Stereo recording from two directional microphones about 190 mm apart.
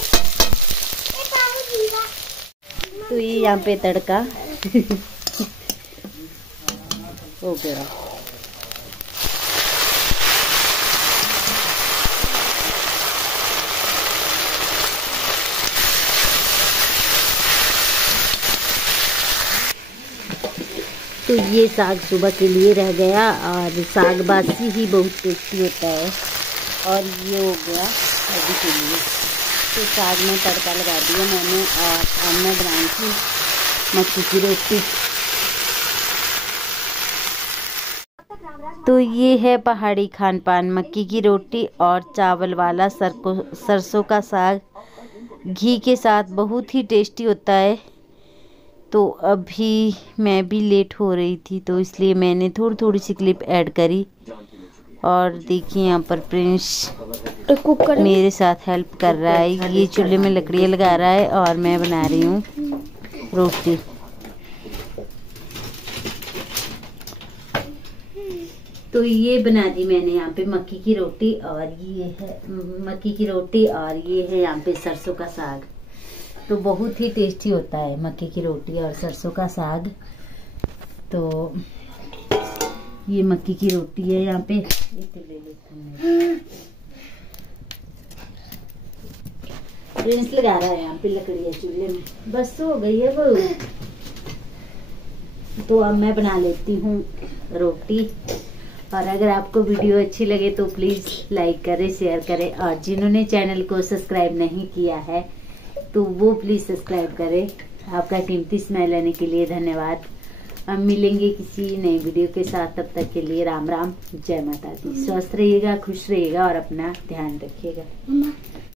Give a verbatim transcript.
तो ये यहाँ पे तड़का हो गया। तो ये साग सुबह के लिए रह गया और साग बासी ही बहुत टेस्टी होता है। और ये हो गया अभी के लिए। तो साग में तड़का लगा दिया मैंने और अब मैं बनाई थी मक्की की रोटी। तो ये है पहाड़ी खान पान, मक्की की रोटी और चावल वाला सरको सरसों का साग घी के साथ बहुत ही टेस्टी होता है। तो अभी मैं भी लेट हो रही थी तो इसलिए मैंने थोड़ी थोड़ी सी क्लिप ऐड करी। और देखिए यहाँ पर प्रिंस मेरे साथ हेल्प कर रहा है, ये चूल्हे में लकड़ियाँ लगा रहा है और मैं बना रही हूँ रोटी। तो ये बना दी मैंने यहाँ पे मक्की की रोटी और ये है मक्की की रोटी और ये है यहाँ पे सरसों का साग। तो बहुत ही टेस्टी होता है मक्की की रोटी और सरसों का साग। तो ये मक्की की रोटी है यहाँ पे, इसे ले लेते हैं। प्रिंस लगा रहा है यहाँ पे लकड़ियाँ चूल्हे में, बस हो गई है वो। तो अब मैं बना लेती हूँ रोटी। और अगर आपको वीडियो अच्छी लगे तो प्लीज लाइक करें, शेयर करें और जिन्होंने चैनल को सब्सक्राइब नहीं किया है तो वो प्लीज सब्सक्राइब करें। आपका कीमती समय लेने के लिए धन्यवाद। अब मिलेंगे किसी नई वीडियो के साथ, तब तक के लिए राम राम, जय माता दी। स्वस्थ रहिएगा, खुश रहिएगा और अपना ध्यान रखिएगा।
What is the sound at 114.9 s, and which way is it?
A woman's voice, 5° right (ahead or behind).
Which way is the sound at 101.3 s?
10° right (ahead or behind).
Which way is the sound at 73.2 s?
10° right (ahead or behind).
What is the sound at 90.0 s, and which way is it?
A woman's voice, 30° right (ahead or behind).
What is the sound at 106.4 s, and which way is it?
A woman's voice, 10° right (ahead or behind).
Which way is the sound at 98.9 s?
10° right (ahead or behind).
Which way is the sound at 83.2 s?
Centre (ahead or behind).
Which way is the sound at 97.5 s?
5° right (ahead or behind).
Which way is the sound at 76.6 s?
15° left (ahead or behind).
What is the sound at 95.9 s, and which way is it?
A woman's voice, 25° right (ahead or behind).